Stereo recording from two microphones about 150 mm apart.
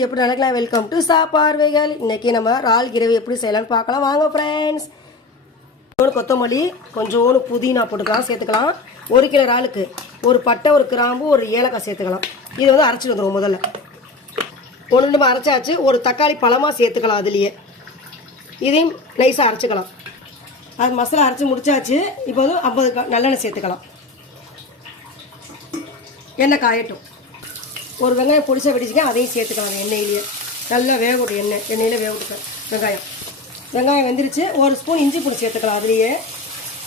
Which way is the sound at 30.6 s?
60° left (ahead or behind).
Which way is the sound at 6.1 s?
20° left (ahead or behind).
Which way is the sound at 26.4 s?
65° left (ahead or behind).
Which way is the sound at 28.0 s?
50° left (ahead or behind).